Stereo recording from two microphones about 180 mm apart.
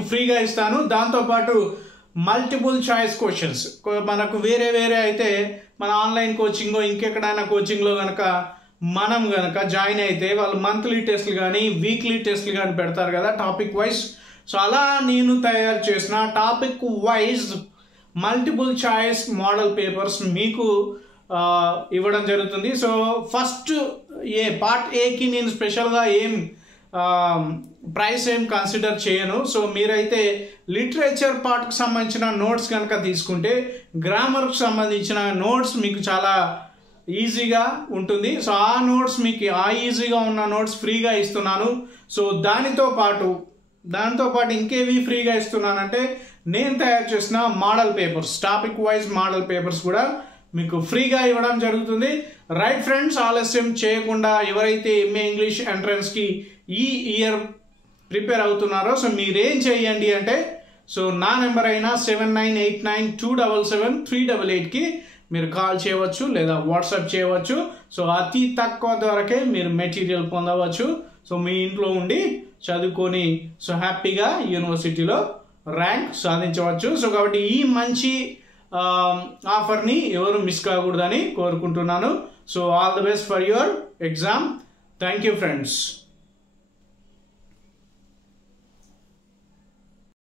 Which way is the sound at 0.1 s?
5° right (ahead or behind).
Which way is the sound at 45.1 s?
10° right (ahead or behind).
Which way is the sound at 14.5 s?
5° right (ahead or behind).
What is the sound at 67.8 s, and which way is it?
Speech, 10° right (ahead or behind).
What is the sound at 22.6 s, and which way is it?
Speech, 5° right (ahead or behind).